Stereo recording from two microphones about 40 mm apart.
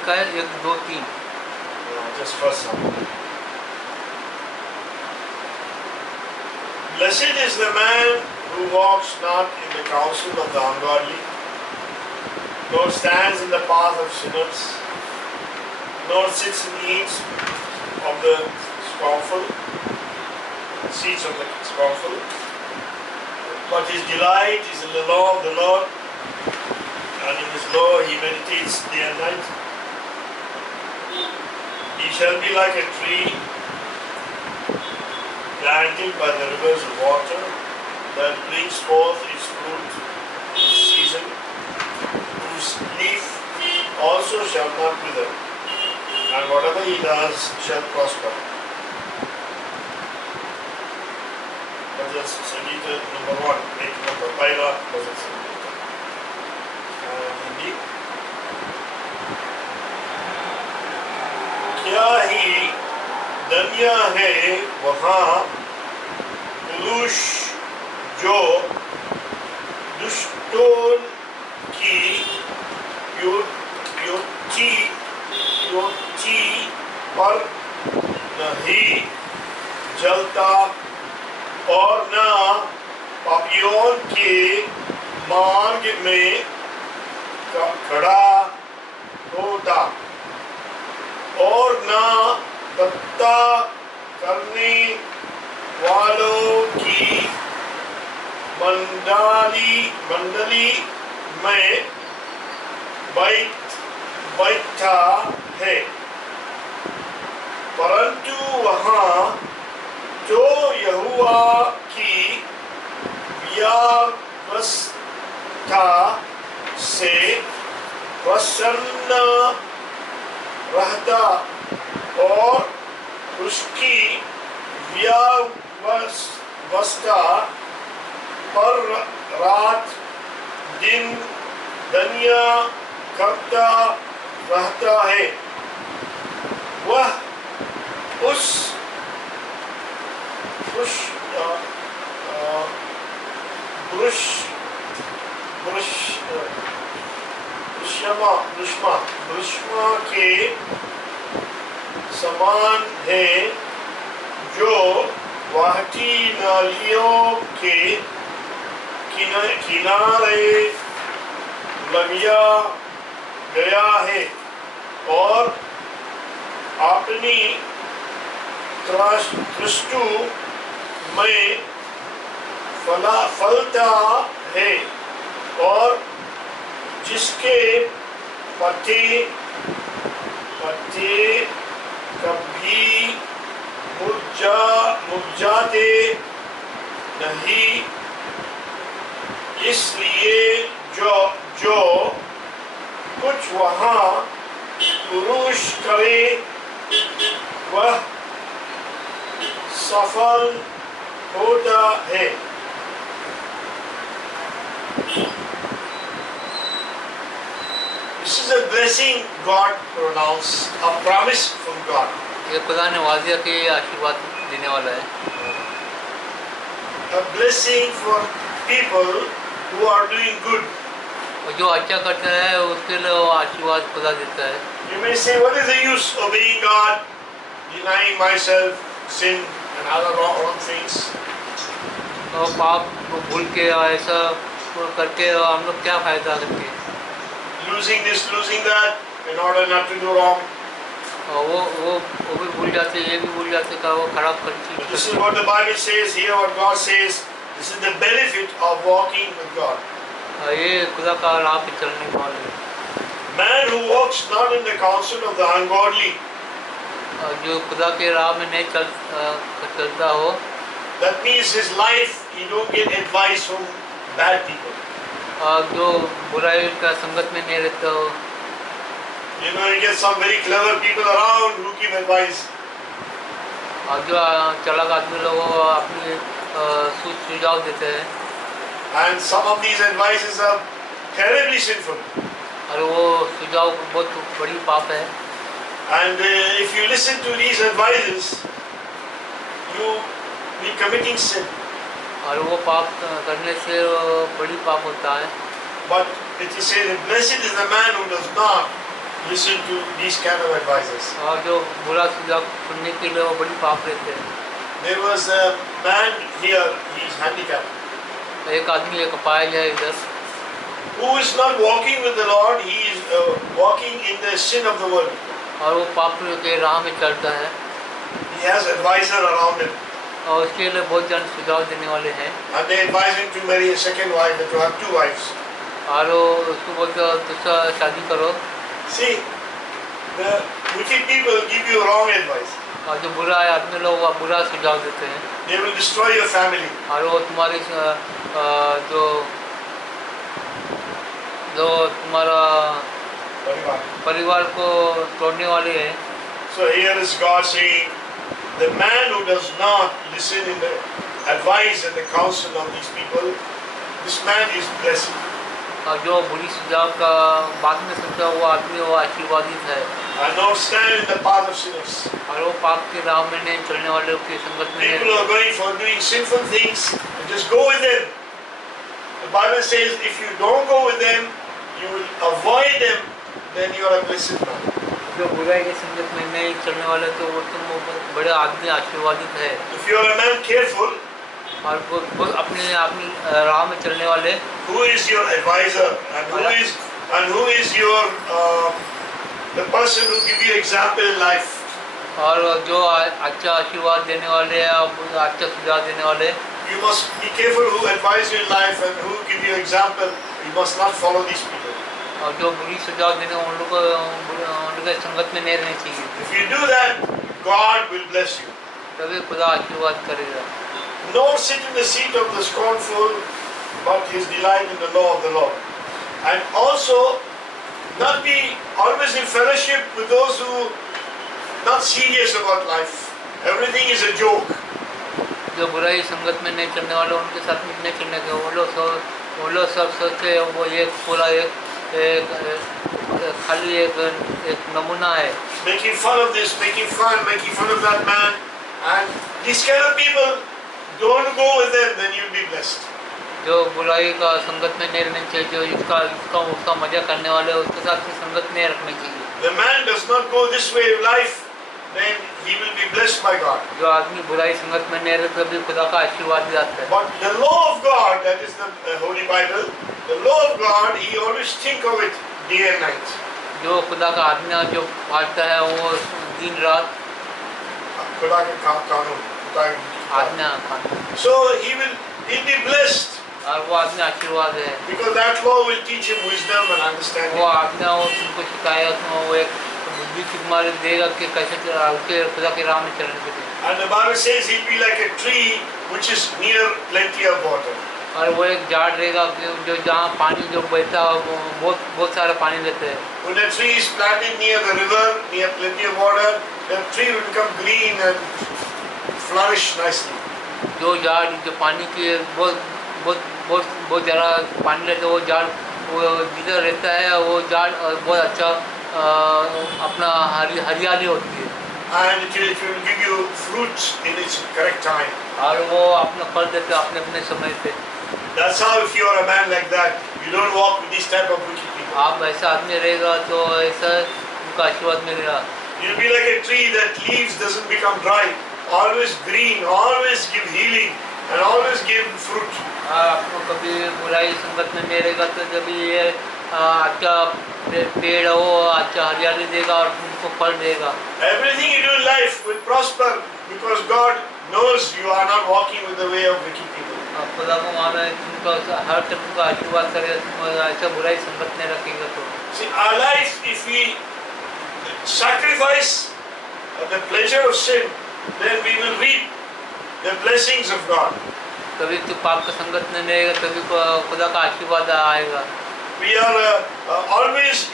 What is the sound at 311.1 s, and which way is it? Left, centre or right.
Speech, centre.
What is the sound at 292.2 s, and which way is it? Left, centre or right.
Speech, centre.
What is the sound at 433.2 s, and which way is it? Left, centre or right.
A man's voice, centre.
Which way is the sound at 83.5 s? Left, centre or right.
Centre.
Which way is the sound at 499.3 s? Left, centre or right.
Centre.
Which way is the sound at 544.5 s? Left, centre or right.
Centre.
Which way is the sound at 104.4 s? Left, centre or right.
Centre.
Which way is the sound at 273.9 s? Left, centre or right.
Centre.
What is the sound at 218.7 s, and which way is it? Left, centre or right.
Speech, centre.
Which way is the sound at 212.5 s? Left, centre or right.
Centre.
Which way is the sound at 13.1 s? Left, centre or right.
Centre.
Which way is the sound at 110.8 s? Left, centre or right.
Centre.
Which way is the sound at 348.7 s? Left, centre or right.
Centre.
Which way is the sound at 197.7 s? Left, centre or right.
Centre.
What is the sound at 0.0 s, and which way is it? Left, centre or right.
Speech, centre.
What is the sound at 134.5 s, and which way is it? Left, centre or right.
Speech, centre.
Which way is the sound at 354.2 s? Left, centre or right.
Centre.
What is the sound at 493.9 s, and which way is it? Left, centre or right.
Speech, centre.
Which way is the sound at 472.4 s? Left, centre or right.
Centre.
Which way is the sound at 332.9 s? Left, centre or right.
Centre.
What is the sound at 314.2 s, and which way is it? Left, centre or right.
Speech, centre.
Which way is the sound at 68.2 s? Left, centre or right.
Centre.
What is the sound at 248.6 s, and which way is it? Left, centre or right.
Speech, centre.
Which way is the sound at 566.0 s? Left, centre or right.
Centre.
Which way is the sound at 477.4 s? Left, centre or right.
Centre.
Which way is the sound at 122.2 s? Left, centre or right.
Centre.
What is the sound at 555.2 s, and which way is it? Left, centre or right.
Speech, centre.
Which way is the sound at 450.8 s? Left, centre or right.
Centre.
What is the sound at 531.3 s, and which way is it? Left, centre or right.
Speech, centre.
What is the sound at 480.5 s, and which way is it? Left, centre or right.
Speech, centre.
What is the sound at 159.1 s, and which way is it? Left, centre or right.
Speech, centre.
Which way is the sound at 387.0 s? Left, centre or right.
Centre.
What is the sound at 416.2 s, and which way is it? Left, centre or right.
Speech, centre.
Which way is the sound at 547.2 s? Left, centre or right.
Centre.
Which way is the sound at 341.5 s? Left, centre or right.
Centre.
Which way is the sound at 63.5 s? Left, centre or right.
Centre.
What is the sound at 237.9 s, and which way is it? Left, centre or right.
Speech, centre.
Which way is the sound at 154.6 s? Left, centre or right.
Centre.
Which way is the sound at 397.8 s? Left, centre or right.
Centre.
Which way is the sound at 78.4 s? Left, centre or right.
Centre.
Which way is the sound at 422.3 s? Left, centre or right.
Centre.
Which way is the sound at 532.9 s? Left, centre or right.
Centre.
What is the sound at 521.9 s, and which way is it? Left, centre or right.
Speech, centre.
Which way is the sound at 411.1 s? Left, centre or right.
Centre.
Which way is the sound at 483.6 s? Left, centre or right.
Centre.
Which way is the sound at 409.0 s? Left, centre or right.
Centre.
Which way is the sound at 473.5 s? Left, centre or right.
Centre.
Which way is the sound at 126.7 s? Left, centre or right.
Centre.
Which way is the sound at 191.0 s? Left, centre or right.
Centre.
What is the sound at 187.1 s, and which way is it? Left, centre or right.
Speech, centre.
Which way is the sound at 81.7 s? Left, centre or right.
Centre.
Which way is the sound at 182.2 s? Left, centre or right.
Centre.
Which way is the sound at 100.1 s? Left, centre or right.
Centre.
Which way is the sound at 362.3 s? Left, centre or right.
Centre.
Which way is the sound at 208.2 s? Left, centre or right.
Centre.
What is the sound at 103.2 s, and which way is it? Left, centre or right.
Speech, centre.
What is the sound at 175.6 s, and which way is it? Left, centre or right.
Speech, centre.